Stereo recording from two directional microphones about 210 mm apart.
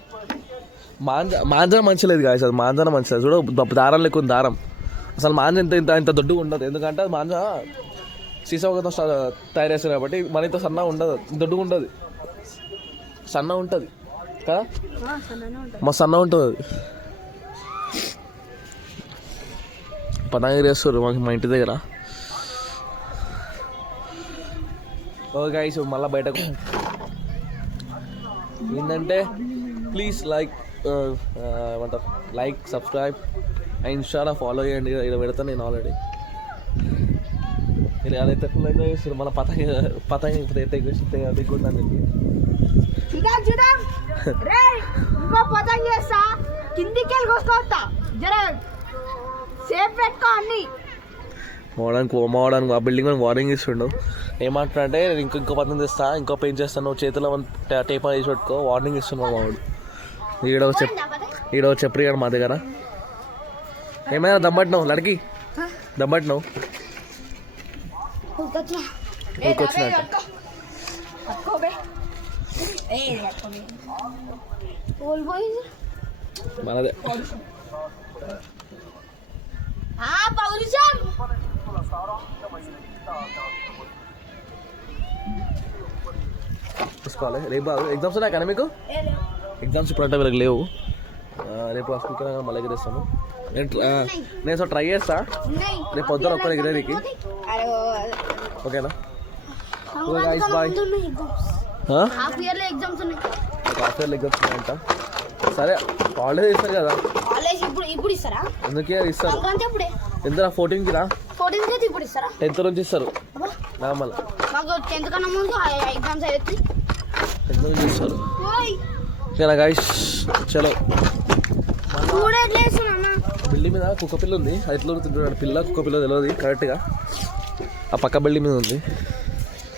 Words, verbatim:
మాంజ మాంజన మంచిలేదు కాదు సార్, మాంజన మంచిలేదు చూడ, దారం లెక్క ఉంది దారం. అసలు మాంజ ఇంత ఇంత ఇంత దొడ్డుగా ఉండదు, ఎందుకంటే అది మాంజ సీసాతో తయారు చేస్తారు కాబట్టి మన ఇంత సన్నగా ఉండదు, దొడ్డుగా ఉండదు, సన్నగా ఉంటుంది కదా, మా సన్నగా ఉంటుంది అది. పతంగి వేస్తారు మాకు మా ఇంటి దగ్గర. ఓకే గైస్, మళ్ళీ బయటకు ఏంటంటే ప్లీజ్ లైక్ ఏమంటారు లైక్ సబ్స్క్రైబ్ అండ్ ఇన్స్టాలో ఫాలో చేయండి, ఇలా పెడతాను నేను ఆల్రెడీ. మీరు అదైతే ఫుల్ ఎంజాయ్ చేస్తారు, మన పతంగి పతంగి అయితే దిగుంటాను చెప్పి పతంగి చేస్తా కిందికి వెళ్ళి కోసుకోవస్తా జర సేఫ్ పెట్టుకో అన్ని. మోడానికి మోడానికి ఆ బిల్డింగ్ అని వార్నింగ్ ఇస్తుండు. ఏమంటున్నా నేను ఇంకో ఇంకో పతంగి తెస్తా, ఇంకో పెయింట్ చేస్తాను, చేతిలో టేప్ వేసి పెట్టుకో వార్నింగ్ ఇస్తున్నాడు మా వాడు. ఈడ చెప్ ఈడ చెప్పాడు మా దగ్గర. ఏమైనా దమ్మట్టినావు లడికి, దమ్మట్టినావు ఇంకొచ్చినట్టు. మనదే చూసుకోవాలి. రేపు ఎగ్జామ్స్ ఉన్నాయి కానీ మీకు, ఎగ్జామ్స్ ఇప్పుడు అంటే వీళ్ళకి లేవు, రేపు హాస్పిటల్ మళ్ళీ ఎగిరేస్తాను. నేను నేను సో ట్రై చేస్తా రేపు పొద్దున ఒక్క ఎగిరేకి, ఓకేనా? బాయ్. హాఫ్ ఇయర్లీ ఎగ్జామ్స్ ఉన్నాయంట. సరే హాలిడేస్ ఇస్తారు కదా, ఎందుకే ఇస్తారు, ఎంత ఫోర్టీన్కి రా, టెన్త్ నుంచి ఇస్తారు నార్మల్, టెన్త్ నుంచి ఇస్తారు. ఓకేనా గైస్, చలో. బిల్డింగ్ మీద కుక్క పిల్ల ఉంది, అది ఎట్లా తింటున్నాడు పిల్ల కుక్క పిల్ల తెలియదు కరెక్ట్గా, ఆ పక్క బిల్డింగ్ మీద ఉంది.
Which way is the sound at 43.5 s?
40° left (ahead or behind).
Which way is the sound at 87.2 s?
15° left (ahead or behind).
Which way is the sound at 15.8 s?
15° left (ahead or behind).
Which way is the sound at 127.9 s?
Centre (ahead or behind).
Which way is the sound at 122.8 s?
45° left (ahead or behind).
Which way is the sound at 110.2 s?
10° left (ahead or behind).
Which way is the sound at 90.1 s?
5° right (ahead or behind).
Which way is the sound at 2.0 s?
10° left (ahead or behind).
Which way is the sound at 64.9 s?
15° left (ahead or behind).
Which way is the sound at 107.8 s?
30° left (ahead or behind).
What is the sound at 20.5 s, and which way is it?
Speech, 15° left (ahead or behind).